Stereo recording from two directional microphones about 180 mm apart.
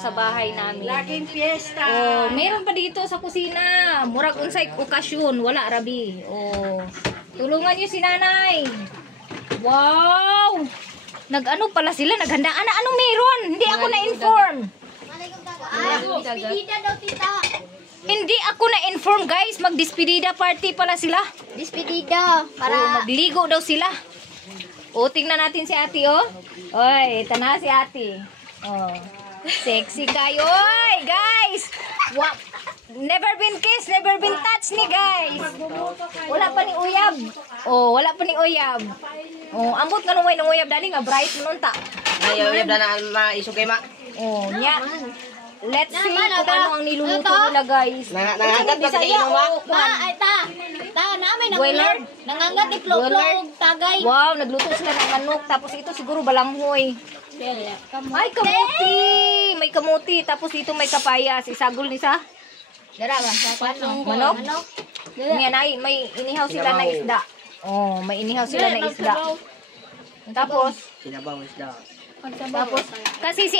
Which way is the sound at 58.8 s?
15° left (ahead or behind).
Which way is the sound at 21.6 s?
15° right (ahead or behind).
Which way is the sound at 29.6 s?
30° left (ahead or behind).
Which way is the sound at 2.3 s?
30° left (ahead or behind).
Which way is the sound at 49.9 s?
20° right (ahead or behind).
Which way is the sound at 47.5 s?
20° left (ahead or behind).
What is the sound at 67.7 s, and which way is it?
Speech, 20° left (ahead or behind).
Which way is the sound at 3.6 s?
45° left (ahead or behind).